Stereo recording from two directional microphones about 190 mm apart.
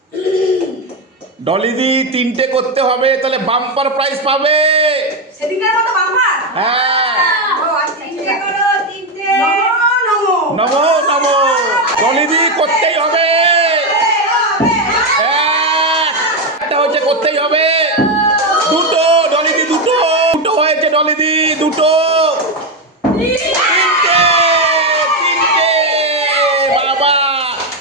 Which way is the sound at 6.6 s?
30° right (ahead or behind).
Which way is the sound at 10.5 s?
30° right (ahead or behind).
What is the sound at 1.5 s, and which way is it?
A man's voice, 30° right (ahead or behind).